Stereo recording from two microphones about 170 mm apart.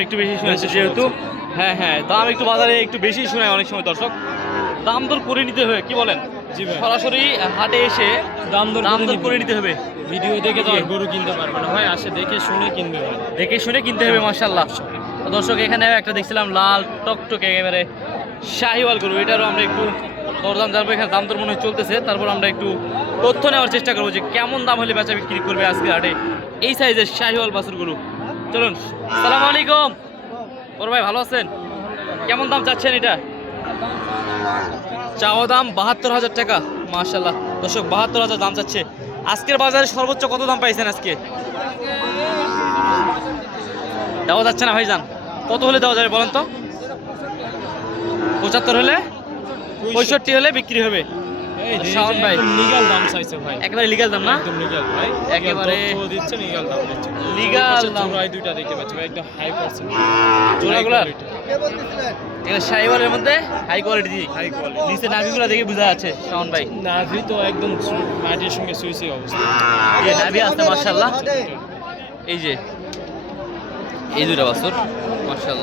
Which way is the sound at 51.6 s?
60° right (ahead or behind).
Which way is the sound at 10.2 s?
50° right (ahead or behind).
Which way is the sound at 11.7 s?
30° right (ahead or behind).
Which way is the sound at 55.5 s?
5° right (ahead or behind).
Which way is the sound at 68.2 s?
55° right (ahead or behind).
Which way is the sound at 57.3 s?
5° right (ahead or behind).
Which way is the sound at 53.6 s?
10° right (ahead or behind).